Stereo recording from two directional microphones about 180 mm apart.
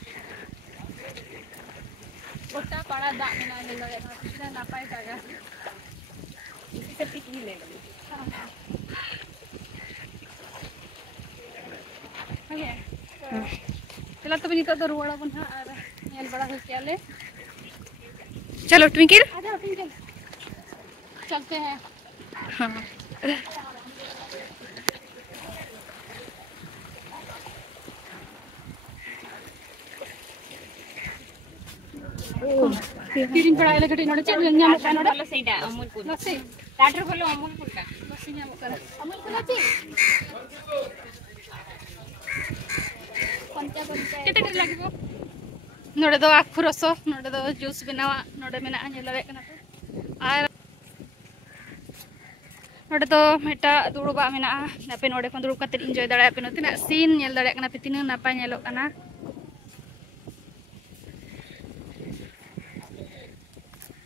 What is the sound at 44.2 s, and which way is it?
Speech, 65° right (ahead or behind).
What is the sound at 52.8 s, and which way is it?
Speech, 10° right (ahead or behind).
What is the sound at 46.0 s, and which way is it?
Speech, centre (ahead or behind).